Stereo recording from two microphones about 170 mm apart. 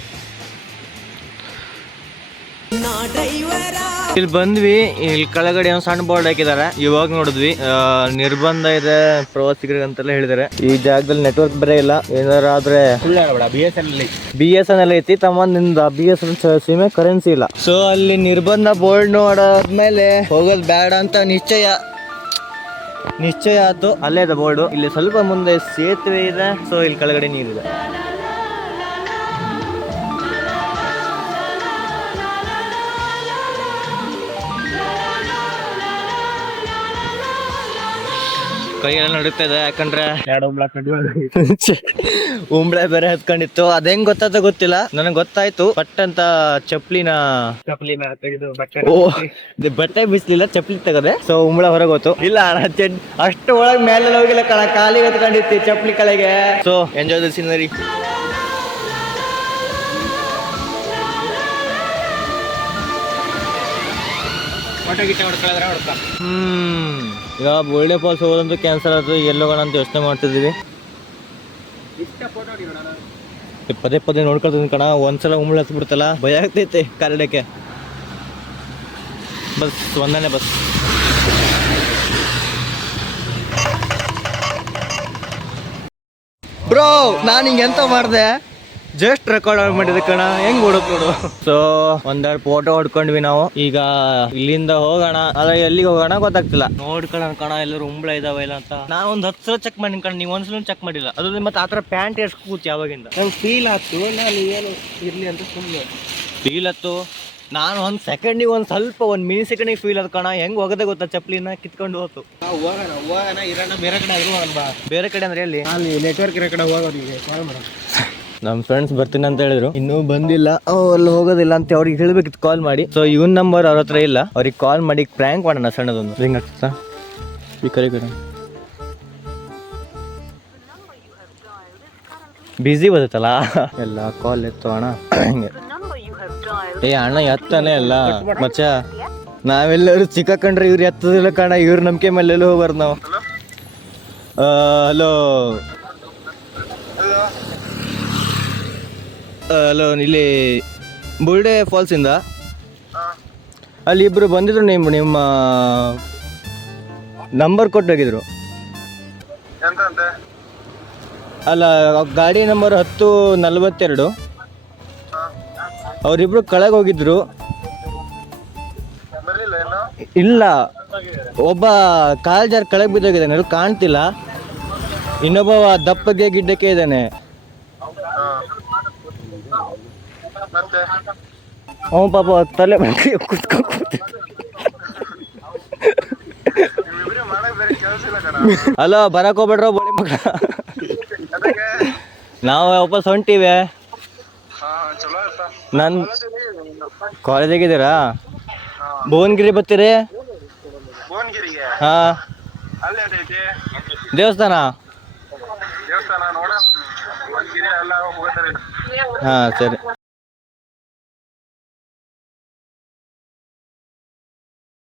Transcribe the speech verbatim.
ಇಲ್ಲಿ ಬಂದ್ವಿ, ಇಲ್ಲಿ ಕೆಳಗಡೆ ಒಂದು ಸಣ್ಣ ಬೋರ್ಡ್ ಹಾಕಿದ್ದಾರೆ. ಇವಾಗ ನೋಡಿದ್ವಿ ನಿರ್ಬಂಧ ಇದೆ ಪ್ರವಾಸಿಗರಿಗೆ ಅಂತೆಲ್ಲ ಹೇಳಿದಾರೆ. ಈ ಜಾಗದಲ್ಲಿ ನೆಟ್ವರ್ಕ್ ಬೇರೆ ಇಲ್ಲ, ಏನಾರ ಆದ್ರೆ B S N B S N L ಐತಿ ತಮ್ಮ, ನಿಂದ ಬಿ ಎಸ್ ಎನ್ ಸೀಮೆ ಕರೆನ್ಸಿ ಇಲ್ಲ. ಸೊ ಅಲ್ಲಿ ನಿರ್ಬಂಧ ಬೋರ್ಡ್ ನೋಡಾದ್ಮೇಲೆ ಹೋಗೋದು ಬೇಡ ಅಂತ ನಿಶ್ಚಯ ನಿಶ್ಚಯ ಆಯ್ತು. ಅಲ್ಲೇ ಇದೆ ಬೋರ್ಡು. ಇಲ್ಲಿ ಸ್ವಲ್ಪ ಮುಂದೆ ಸೇತುವೆ ಇದೆ. ಸೊ ಇಲ್ಲಿ ಕೆಳಗಡೆ ನೀರಿದೆ. ಕೈಯೆಲ್ಲ ನಡುತ್ತಾ ಇದೆ, ಯಾಕಂದ್ರೆ ಉಂಬ್ಳೆ ಬೇರೆ ಹತ್ಕೊಂಡಿತ್ತು. ಅದ್ ಹೆಂಗ್ ಗೊತ್ತಾದ ಗೊತ್ತಿಲ್ಲ, ನನಗೆ ಗೊತ್ತಾಯ್ತು. ಪಟ್ ಅಂತ ಚಪ್ಲಿನ ಚಪ್ಲಿನ ತೆಗೆದು ಬಟ್ಟೆ ಬಿಸ್ಲಿಲ್ಲ, ಚಪ್ಲಿ ತೆಗದೆ. ಸೊ ಉಂಬ್ಳೆ ಹೊರಗೆ ಹೋತು. ಇಲ್ಲ ಅಷ್ಟು ಒಳಗ್ ಮೇಲೆ ಹೋಗಿಲ್ಲ ಕಣ, ಕಾಲಿಗೆ ಹತ್ಕೊಂಡಿತ್ತು ಚಪ್ಲಿ ಕೆಳಗೆ. So enjoy the scenery. ಹ್ಮ್ ಈಗ ಒಳ್ಳೆ ಫಾಲ್ಸ್ ಹೋಗೋದಂತೂ ಕ್ಯಾನ್ಸಲ್ ಆಯ್ತು. ಎಲ್ಲೋಗೋಣ ಅಂತ ಯೋಚನೆ ಮಾಡ್ತಿದ್ದೀವಿ. ಪದೇ ಪದೇ ನೋಡ್ಕೊಳ್ತೀನಿ ಕಣ, ಒಂದ್ಸಲ ಉಂಬಳ ಹತ್ಬಿಡ್ತಲ್ಲ, ಭಯ ಆಗ್ತೈತೆ ಕಾಲಿಡಕ್ಕೆ. ಬಸ್ ಒಂದನೇ ಬಸ್. ಬ್ರೋ ನಾನು ಹಿಂಗೆ ಎಂತ ಮಾಡಿದೆ, ಜಸ್ಟ್ ರೆಕಾರ್ಡ್ ಮಾಡಿದೆ ಕಣ, ಹೆಂಗ್ ಓಡೋಕ್ ನೋಡು. ಸೊ ಒಂದೆರಡು ಫೋಟೋ ಹೊಡ್ಕೊಂಡ್ವಿ ನಾವು. ಈಗ ಇಲ್ಲಿಂದ ಹೋಗೋಣ, ಅದ್ರ ಎಲ್ಲಿಗೆ ಹೋಗೋಣ ಗೊತ್ತಾಗ್ತಿಲ್ಲ. ನೋಡ್ಕೊಳ್ಳೋಣ ಕಣ ಎಲ್ಲರೂ ಉಂಬ್ಳ ಇದಾವ ಇಲ್ಲ ಅಂತ. ನಾ ಒಂದ್ ಹತ್ತು ಸಲ ಚೆಕ್ ಮಾಡಿ ಕಣ, ನೀವು ಒಂದ್ಸಲ ಚೆಕ್ ಮಾಡಿಲ್ಲ. ಅದ್ರ ಮತ್ತೆ ಆತರ ಪ್ಯಾಂಟ್ ಎಷ್ಟು ಕೂತಿ ಯಾವಾಗಿಂದ ನಂಗೆ ಫೀಲ್ ಆಯ್ತು, ನಾನು ಏನು ಇರ್ಲಿ ಅಂತ ಸುಮ್ಮನೆ ಫೀಲ್ ಆಯ್ತು. ನಾನು ಒಂದ್ ಸೆಕೆಂಡಿಗೆ ಒಂದ್ ಸ್ವಲ್ಪ ಒಂದ್ ಮಿನಿ ಸೆಕೆಂಡಿಗೆ ಫೀಲ್ ಆದ ಕಣ, ಹೆಂಗ್ ಹೋಗದೆ ಗೊತ್ತಾ, ಚಪ್ಲಿನ ಕಿತ್ಕೊಂಡು ಹೋತು. ಹೋಗೋಣ ಹೋಗೋಣ ಇರೋಣ, ಬೇರೆ ಕಡೆ ಆದ್ರೂ ಬೇರೆ ಕಡೆ ಅಂದ್ರೆ ಎಲ್ಲಿ ಅಲ್ಲಿ ನೆಟ್ವರ್ಕ್ ಇರೋ ಕಡೆ ಹೋಗೋರಿಗೆ ಕಾಲ್ ಮಾಡೋಣ. ನಮ್ ಫ್ರೆಂಡ್ಸ್ ಬರ್ತೀನಿ ಅಂತ ಹೇಳಿದ್ರು, ಇನ್ನೂ ಬಂದಿಲ್ಲ. ಅಲ್ಲಿ ಹೋಗೋದಿಲ್ಲ ಅಂತ ಅವ್ರಿಗೆ ಹೇಳ್ಬೇಕಿತ್ತು ಕಾಲ್ ಮಾಡಿ. ಸೊ ಇವನ್ ನಂಬರ್ ಅವ್ರ ಹತ್ರ ಇಲ್ಲ, ಅವ್ರಿಗೆ ಕಾಲ್ ಮಾಡಿ ಪ್ರ್ಯಾಂಕ್ ಮಾಡೋಣ ಸಣ್ಣದೊಂದು. ರಿಂಗ್ ಆಗ್ತದ ಈ ಕರೆ ಕಡೆ ಬಿಸಿ ಬರುತ್ತಲ್ಲ ಎಲ್ಲ ಕಾಲ್ ಎತ್ತು ಅಣ್ಣ. ಹಿಂಗೆ ಏ ಅಣ್ಣ ಎತ್ತಾನೆ ಅಲ್ಲ ಮಚ್ಚ, ನಾವೆಲ್ಲರೂ ಸಿಕ್ಕಾಕೊಂಡ್ರೆ ಇವ್ರು ಎತ್ತದಿಲ್ಲ ಕಣ. ಇವ್ರ ನಂಬಿಕೆ ಮೇಲೆ ಎಲ್ಲ ಹೋಗ್ಬಾರ್ದು ನಾವು. ಹಲೋ ಹಲೋ ಇಲ್ಲಿ ಬುಲ್ಡೆ ಫಾಲ್ಸ್ ಇಂದ ಅಲ್ಲಿ ಇಬ್ರು ಬಂದಿದ್ರು, ನಿಮ್ಮ ನಿಮ್ಮ ನಂಬರ್ ಕೊಟ್ಟು ಹೋಗಿದ್ರು. ಅಲ್ಲ ಗಾಡಿ ನಂಬರ್ ಹತ್ತು ನಲ್ವತ್ತೆರಡು. ಅವರಿಬ್ರು ಕೆಳಗೆ ಹೋಗಿದ್ರು. ಇಲ್ಲ ಒಬ್ಬ ಕಾಲ್ ಜಾರ್ ಕೆಳಗೆ ಬಿದ್ದೋಗಿದ್ದಾನೆ, ಅದು ಕಾಣ್ತಿಲ್ಲ. ಇನ್ನೊಬ್ಬ ದಪ್ಪಗೆ ಗಿಡ್ಡಕ್ಕೆ ಇದ್ದಾನೆ. ಅವ ಪಾಪ ತಲೆ ಕುತ್ಕೊ ಅಲೋ ಬರಕ್ ಹೋಗ್ಬೇಡ್ರ ಬಳಿ ಮಗ, ನಾವು ವಾಪಸ್ ಹೊಂಟಿವೆ. ನನ್ ಕಾಲೇಜಿಗಿದ್ದೀರಾ? ಭುವನಗಿರಿ ಬರ್ತೀರಿ? ಹಾ ದೇವಸ್ಥಾನ. ಹಾ ಸರಿ.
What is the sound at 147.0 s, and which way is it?
Speech, 45° right (ahead or behind).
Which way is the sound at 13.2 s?
60° right (ahead or behind).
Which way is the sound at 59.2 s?
Centre (ahead or behind).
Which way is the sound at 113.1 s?
90° left.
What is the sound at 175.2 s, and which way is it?
Speech, 35° right (ahead or behind).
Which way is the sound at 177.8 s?
25° right (ahead or behind).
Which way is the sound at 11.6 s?
5° left (ahead or behind).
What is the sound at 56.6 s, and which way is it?
Speech, 5° left (ahead or behind).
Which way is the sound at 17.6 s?
40° left (ahead or behind).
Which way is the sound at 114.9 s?
5° right (ahead or behind).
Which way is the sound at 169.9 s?
5° right (ahead or behind).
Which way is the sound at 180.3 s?
25° right (ahead or behind).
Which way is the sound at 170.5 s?
30° right (ahead or behind).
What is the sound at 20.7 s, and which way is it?
Speech, 80° left.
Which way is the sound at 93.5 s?
35° left (ahead or behind).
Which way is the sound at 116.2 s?
80° left.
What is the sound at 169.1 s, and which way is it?
Speech, 25° right (ahead or behind).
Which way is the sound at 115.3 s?
15° left (ahead or behind).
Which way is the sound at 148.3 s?
85° left.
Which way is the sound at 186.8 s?
25° right (ahead or behind).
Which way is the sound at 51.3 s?
20° left (ahead or behind).